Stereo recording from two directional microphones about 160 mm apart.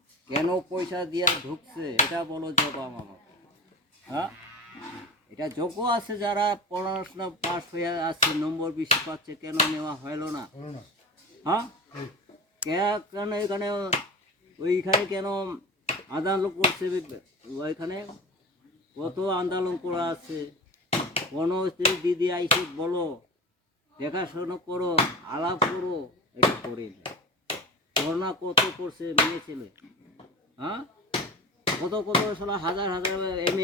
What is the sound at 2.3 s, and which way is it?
Speech, 25° right (ahead or behind).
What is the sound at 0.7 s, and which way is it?
Speech, 25° right (ahead or behind).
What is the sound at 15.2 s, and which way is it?
Speech, 25° right (ahead or behind).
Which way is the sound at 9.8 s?
20° right (ahead or behind).